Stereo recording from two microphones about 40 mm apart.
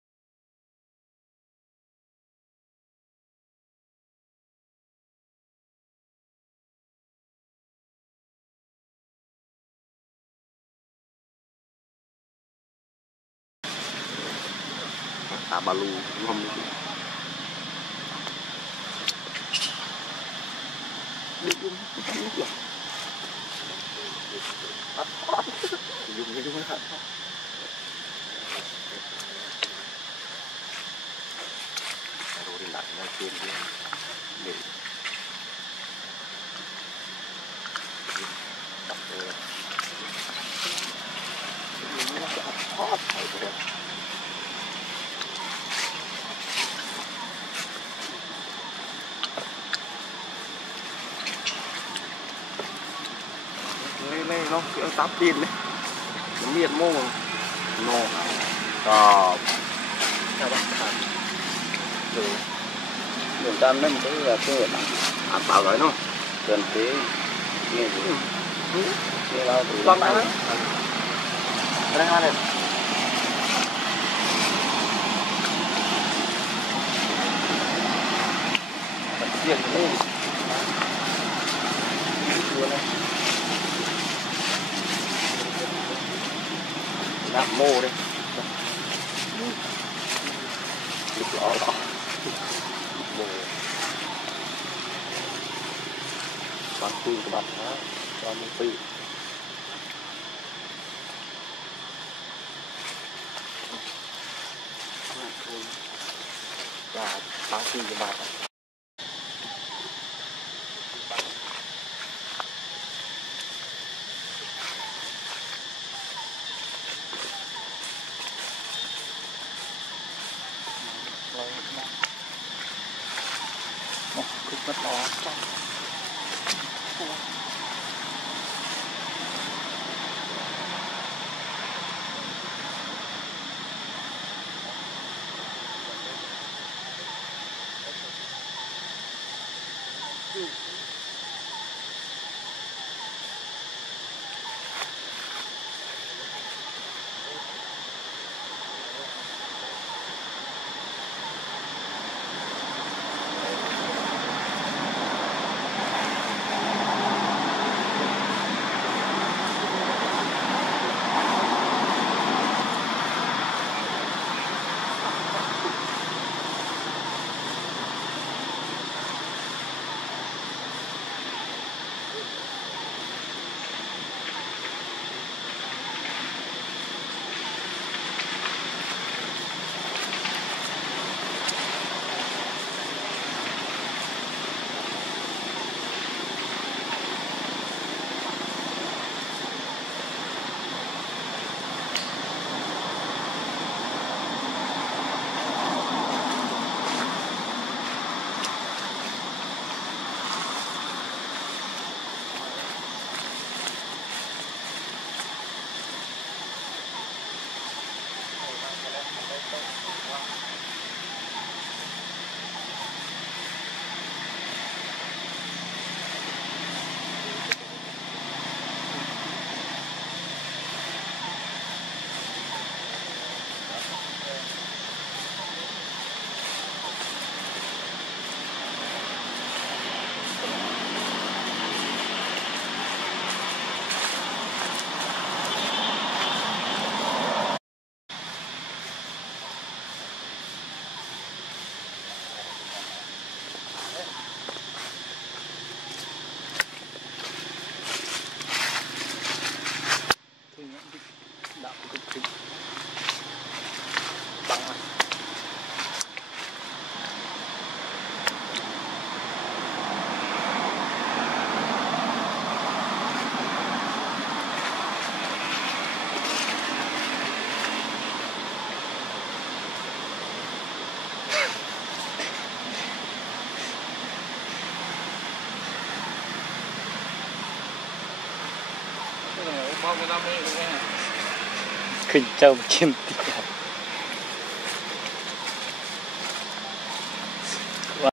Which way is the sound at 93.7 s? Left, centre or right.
Centre.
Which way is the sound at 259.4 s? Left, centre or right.
Right.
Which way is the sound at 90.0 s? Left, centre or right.
Centre.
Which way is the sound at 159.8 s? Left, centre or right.
Centre.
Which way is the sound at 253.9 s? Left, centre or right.
Centre.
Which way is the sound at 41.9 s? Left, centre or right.
Centre.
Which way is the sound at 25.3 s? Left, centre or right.
Centre.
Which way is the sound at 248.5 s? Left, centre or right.
Centre.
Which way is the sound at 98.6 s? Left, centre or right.
Centre.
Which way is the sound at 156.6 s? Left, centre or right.
Centre.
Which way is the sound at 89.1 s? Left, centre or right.
Centre.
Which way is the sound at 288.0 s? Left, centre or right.
Right.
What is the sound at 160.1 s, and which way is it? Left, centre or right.
Train, centre.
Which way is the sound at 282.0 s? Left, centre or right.
Centre.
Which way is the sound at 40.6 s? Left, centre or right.
Centre.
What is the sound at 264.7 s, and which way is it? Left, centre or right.
Train, centre.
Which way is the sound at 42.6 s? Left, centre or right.
Centre.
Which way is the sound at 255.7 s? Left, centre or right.
Centre.